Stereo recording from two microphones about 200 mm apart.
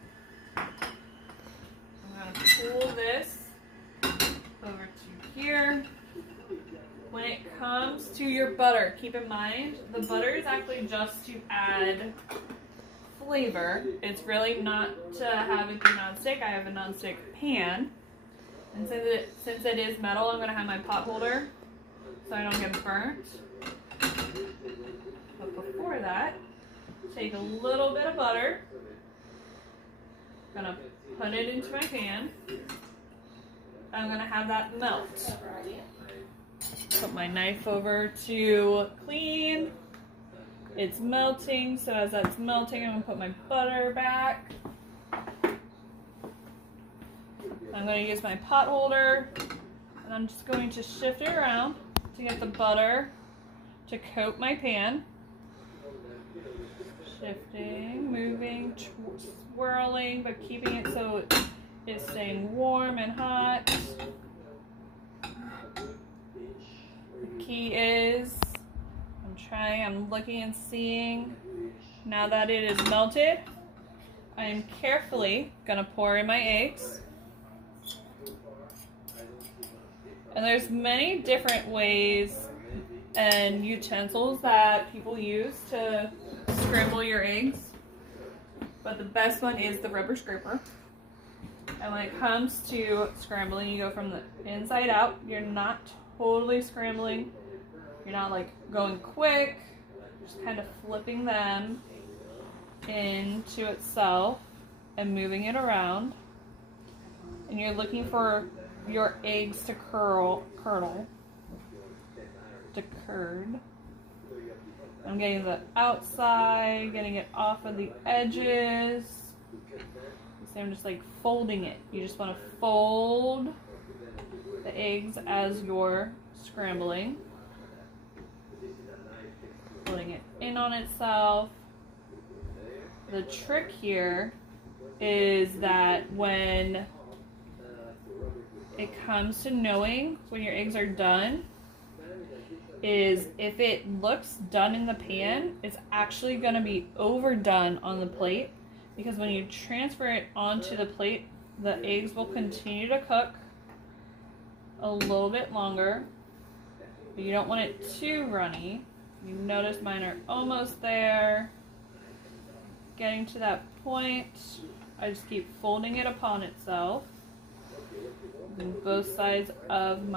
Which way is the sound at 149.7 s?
35° right (ahead or behind).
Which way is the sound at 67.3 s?
35° right (ahead or behind).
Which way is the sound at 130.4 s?
25° right (ahead or behind).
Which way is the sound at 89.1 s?
15° right (ahead or behind).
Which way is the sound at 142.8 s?
35° right (ahead or behind).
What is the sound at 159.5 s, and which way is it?
Speech, 30° right (ahead or behind).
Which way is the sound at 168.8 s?
25° right (ahead or behind).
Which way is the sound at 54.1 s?
35° right (ahead or behind).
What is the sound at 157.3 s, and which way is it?
Speech, 30° right (ahead or behind).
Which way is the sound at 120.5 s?
25° right (ahead or behind).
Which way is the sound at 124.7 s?
25° right (ahead or behind).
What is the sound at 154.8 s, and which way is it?
Speech, 30° right (ahead or behind).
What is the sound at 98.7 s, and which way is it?
A woman's voice, 20° right (ahead or behind).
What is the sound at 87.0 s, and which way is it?
A woman's voice, 10° right (ahead or behind).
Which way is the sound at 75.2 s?
35° right (ahead or behind).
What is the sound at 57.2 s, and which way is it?
A woman's voice, 35° right (ahead or behind).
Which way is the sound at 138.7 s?
40° right (ahead or behind).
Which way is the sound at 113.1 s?
20° right (ahead or behind).